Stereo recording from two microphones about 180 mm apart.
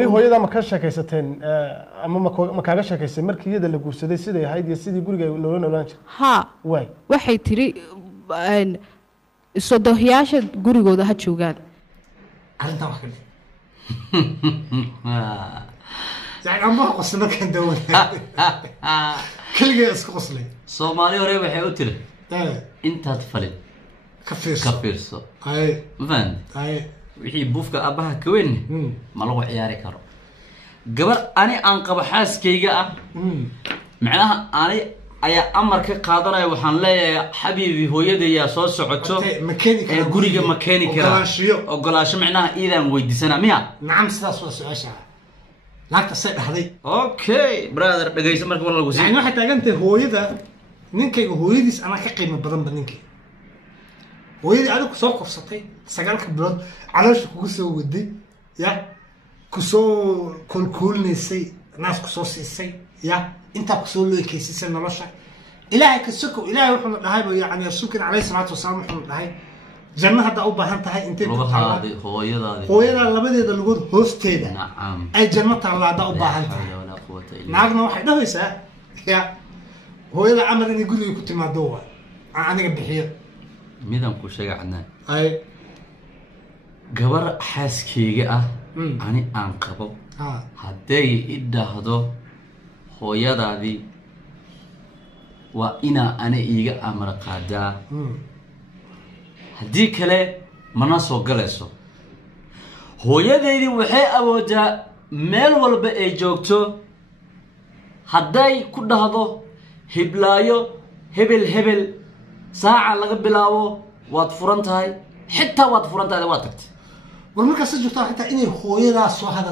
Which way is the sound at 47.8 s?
Centre (ahead or behind).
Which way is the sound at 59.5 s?
20° right (ahead or behind).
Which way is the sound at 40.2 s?
10° left (ahead or behind).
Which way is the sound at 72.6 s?
20° right (ahead or behind).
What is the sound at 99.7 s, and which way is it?
A man's voice, 10° left (ahead or behind).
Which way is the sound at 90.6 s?
10° left (ahead or behind).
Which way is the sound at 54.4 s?
20° right (ahead or behind).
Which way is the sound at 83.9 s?
10° left (ahead or behind).